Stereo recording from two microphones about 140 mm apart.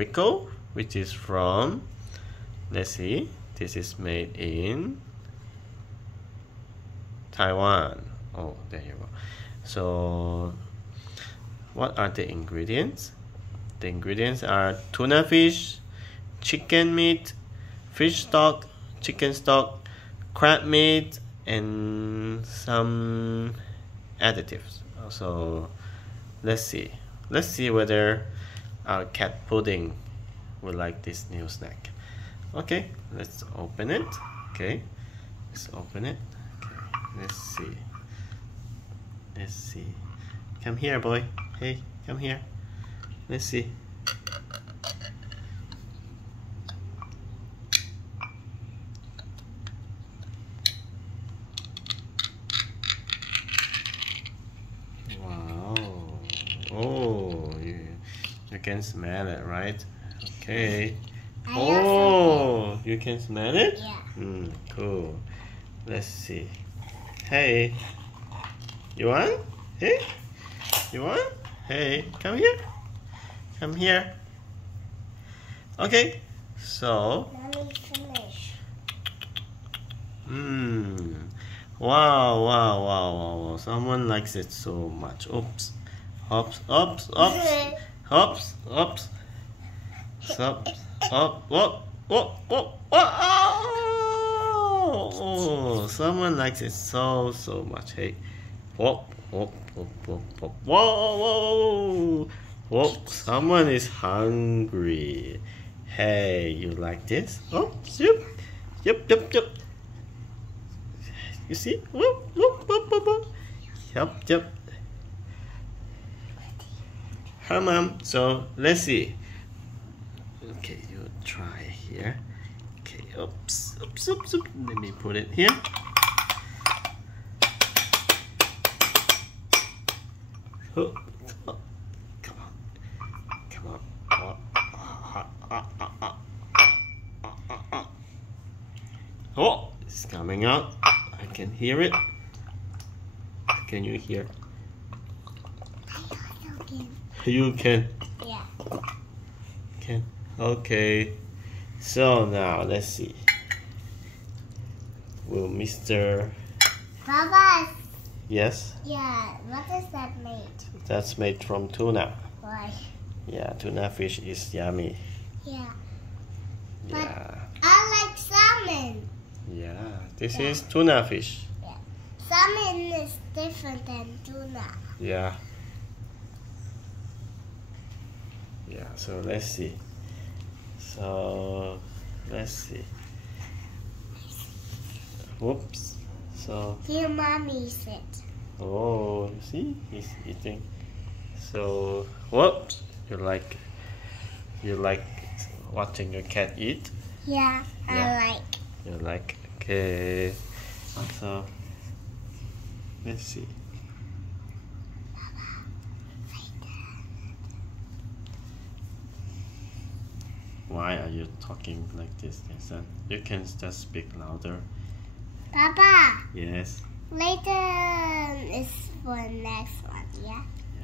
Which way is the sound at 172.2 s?
35° right (ahead or behind).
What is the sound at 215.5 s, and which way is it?
A child's voice, 80° right.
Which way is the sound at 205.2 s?
90° right.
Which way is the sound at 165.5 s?
40° right (ahead or behind).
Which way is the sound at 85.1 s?
Centre (ahead or behind).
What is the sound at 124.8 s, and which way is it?
Speech, 10° left (ahead or behind).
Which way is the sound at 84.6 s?
15° left (ahead or behind).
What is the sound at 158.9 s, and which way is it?
A child's voice, 30° right (ahead or behind).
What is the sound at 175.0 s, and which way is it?
Speech, centre (ahead or behind).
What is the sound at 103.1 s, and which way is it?
Speech, 5° right (ahead or behind).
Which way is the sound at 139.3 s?
5° left (ahead or behind).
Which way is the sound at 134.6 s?
10° left (ahead or behind).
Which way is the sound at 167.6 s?
50° right (ahead or behind).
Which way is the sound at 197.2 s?
90° right.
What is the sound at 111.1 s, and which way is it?
A woman's voice, 5° left (ahead or behind).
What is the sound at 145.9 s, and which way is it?
Whispering, 20° right (ahead or behind).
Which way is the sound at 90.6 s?
45° right (ahead or behind).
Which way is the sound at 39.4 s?
5° left (ahead or behind).